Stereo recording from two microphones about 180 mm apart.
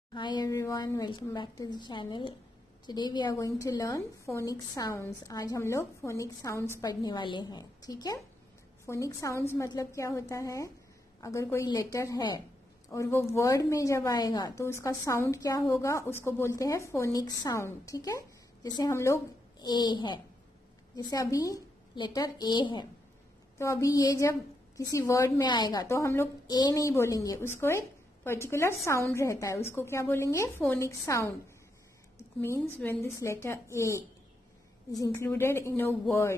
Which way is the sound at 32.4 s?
10° left (ahead or behind).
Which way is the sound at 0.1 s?
25° left (ahead or behind).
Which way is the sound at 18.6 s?
20° left (ahead or behind).